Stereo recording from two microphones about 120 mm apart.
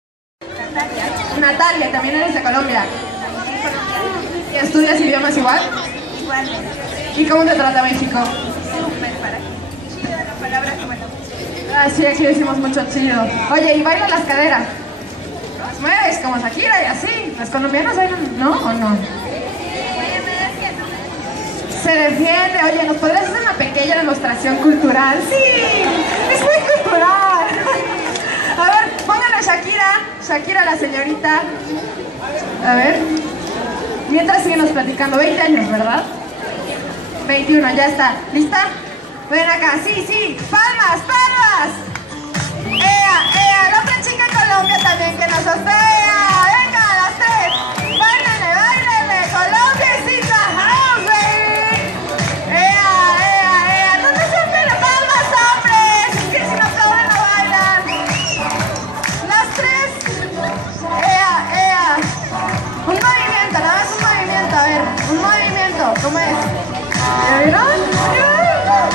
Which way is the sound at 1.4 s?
30° left (ahead or behind).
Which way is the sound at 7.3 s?
25° left (ahead or behind).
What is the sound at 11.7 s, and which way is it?
A woman's voice, 30° left (ahead or behind).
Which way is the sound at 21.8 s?
30° left (ahead or behind).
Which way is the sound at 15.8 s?
25° left (ahead or behind).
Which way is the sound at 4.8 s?
30° left (ahead or behind).